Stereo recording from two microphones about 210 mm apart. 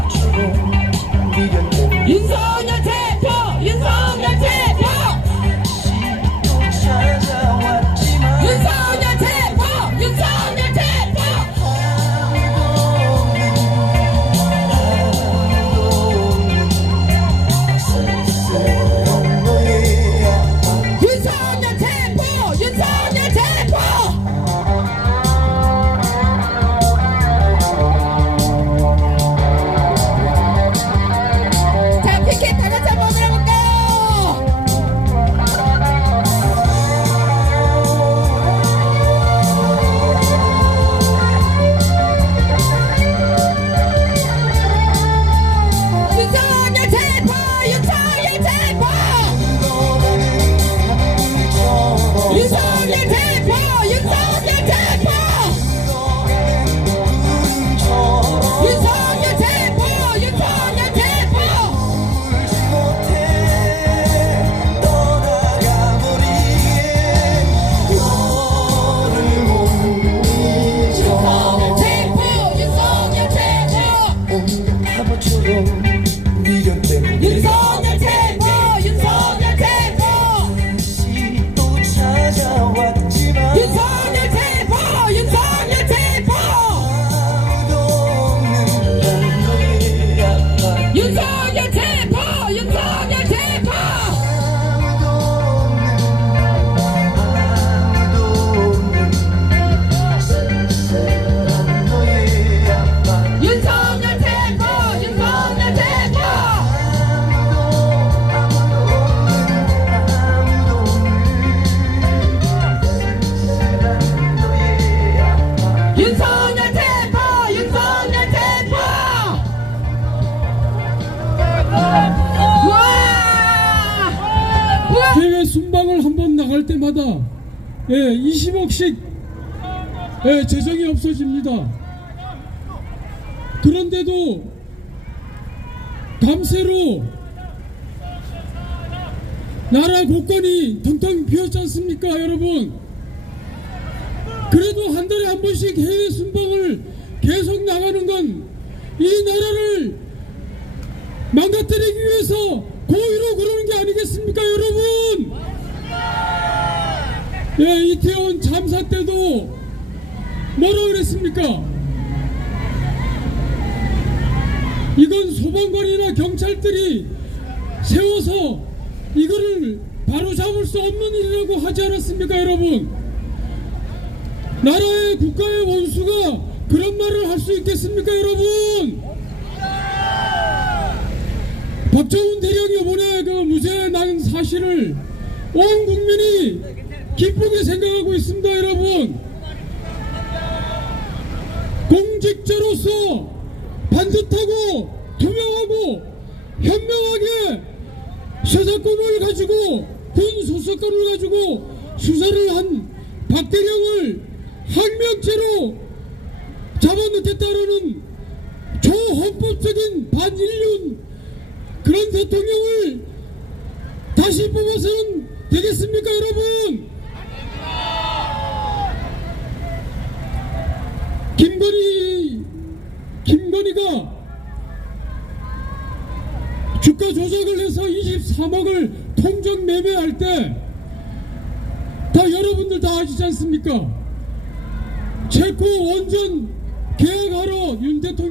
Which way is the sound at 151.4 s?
70° right (ahead or behind).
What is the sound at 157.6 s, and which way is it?
A man's voice, 65° right (ahead or behind).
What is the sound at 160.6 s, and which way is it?
A man's voice, 65° right (ahead or behind).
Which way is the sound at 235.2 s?
65° right (ahead or behind).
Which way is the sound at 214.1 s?
70° right (ahead or behind).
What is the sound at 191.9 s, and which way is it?
A man's voice, 70° right (ahead or behind).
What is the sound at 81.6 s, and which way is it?
Music, 30° right (ahead or behind).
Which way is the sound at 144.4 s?
70° right (ahead or behind).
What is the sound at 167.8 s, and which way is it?
Speech, 70° right (ahead or behind).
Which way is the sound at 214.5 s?
70° right (ahead or behind).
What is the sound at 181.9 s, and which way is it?
Speech, 70° right (ahead or behind).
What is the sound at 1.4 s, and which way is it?
Music, 30° right (ahead or behind).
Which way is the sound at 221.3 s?
75° right (ahead or behind).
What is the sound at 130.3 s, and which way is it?
A man's voice, 65° right (ahead or behind).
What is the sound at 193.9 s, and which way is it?
A man's voice, 70° right (ahead or behind).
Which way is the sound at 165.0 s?
65° right (ahead or behind).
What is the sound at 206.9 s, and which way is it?
A man's voice, 70° right (ahead or behind).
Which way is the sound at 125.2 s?
65° right (ahead or behind).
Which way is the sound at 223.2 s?
70° right (ahead or behind).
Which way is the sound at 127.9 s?
60° right (ahead or behind).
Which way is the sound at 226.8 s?
65° right (ahead or behind).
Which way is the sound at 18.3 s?
30° right (ahead or behind).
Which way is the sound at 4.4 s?
30° right (ahead or behind).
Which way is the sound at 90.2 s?
30° right (ahead or behind).